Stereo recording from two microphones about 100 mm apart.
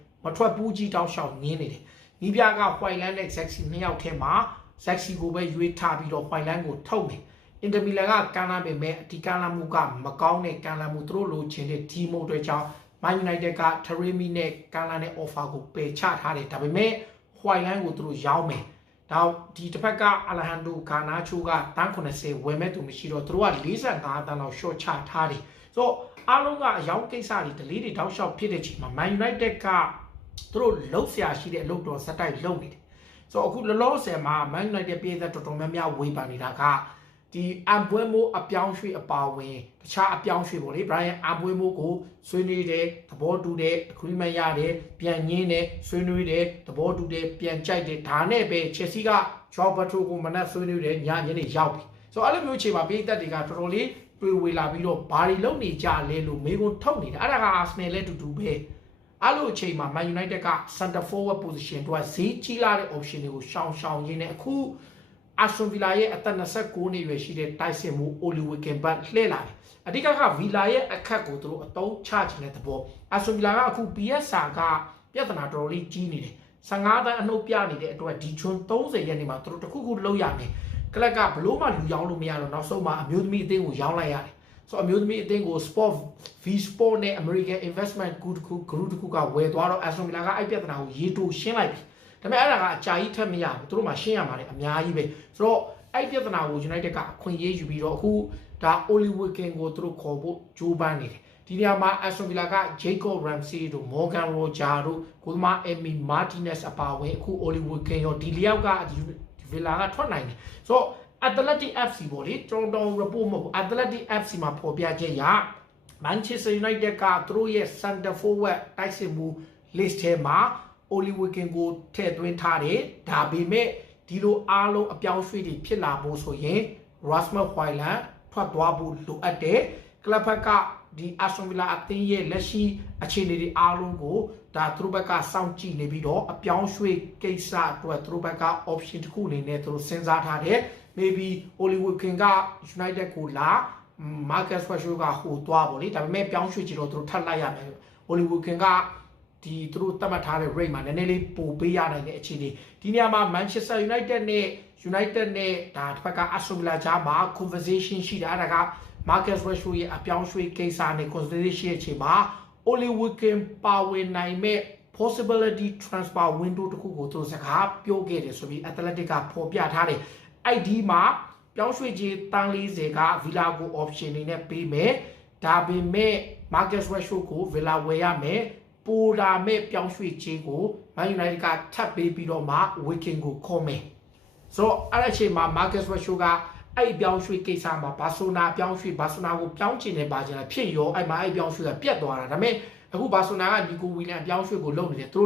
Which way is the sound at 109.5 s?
10° left (ahead or behind).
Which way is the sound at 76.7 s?
10° left (ahead or behind).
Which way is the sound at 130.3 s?
15° left (ahead or behind).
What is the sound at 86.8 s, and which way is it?
Speech, 15° left (ahead or behind).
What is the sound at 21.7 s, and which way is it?
Speech, 15° left (ahead or behind).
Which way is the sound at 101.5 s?
15° left (ahead or behind).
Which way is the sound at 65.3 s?
15° left (ahead or behind).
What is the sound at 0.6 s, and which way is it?
Speech, 5° left (ahead or behind).